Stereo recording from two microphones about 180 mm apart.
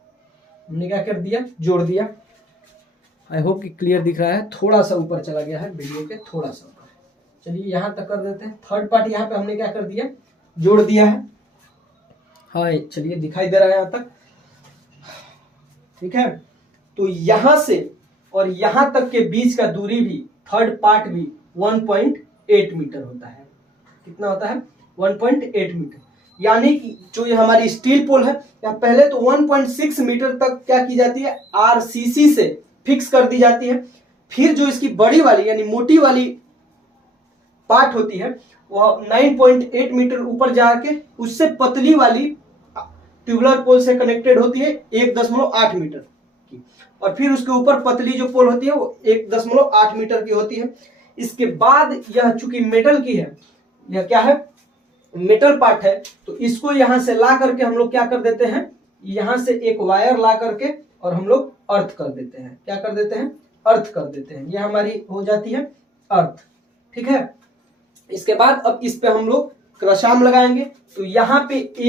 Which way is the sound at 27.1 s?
25° right (ahead or behind).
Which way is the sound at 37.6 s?
15° right (ahead or behind).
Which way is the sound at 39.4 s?
15° right (ahead or behind).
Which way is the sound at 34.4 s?
25° right (ahead or behind).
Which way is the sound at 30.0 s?
15° right (ahead or behind).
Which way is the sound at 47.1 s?
20° right (ahead or behind).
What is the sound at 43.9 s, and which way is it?
Speech, 15° right (ahead or behind).